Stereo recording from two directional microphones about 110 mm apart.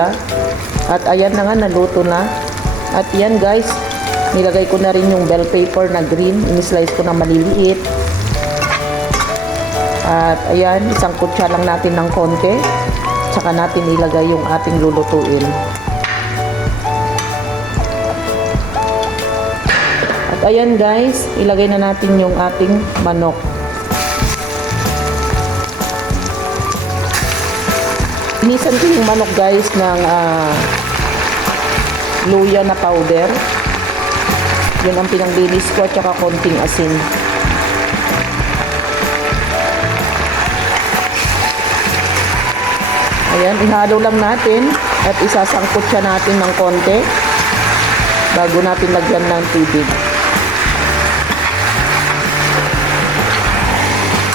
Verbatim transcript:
At ayan na nga, naluto na. At yan guys, nilagay ko na rin yung bell pepper na green. In-slice ko na maliliit. At ayan, isang kutsa lang natin ng konti. Tsaka natin ilagay yung ating lulutuin. At ayan guys, ilagay na natin yung ating manok. Inisan ko yung manok guys ng uh, luya na powder. Yun ang pinanglinis ko at saka konting asin. Ayan, ihalo lang natin at isasangkot siya natin ng konti bago natin lagyan ng tubig.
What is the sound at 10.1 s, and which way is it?
Speech, 30° right (ahead or behind).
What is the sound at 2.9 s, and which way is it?
Speech, 40° right (ahead or behind).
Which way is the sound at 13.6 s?
35° right (ahead or behind).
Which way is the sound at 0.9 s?
35° right (ahead or behind).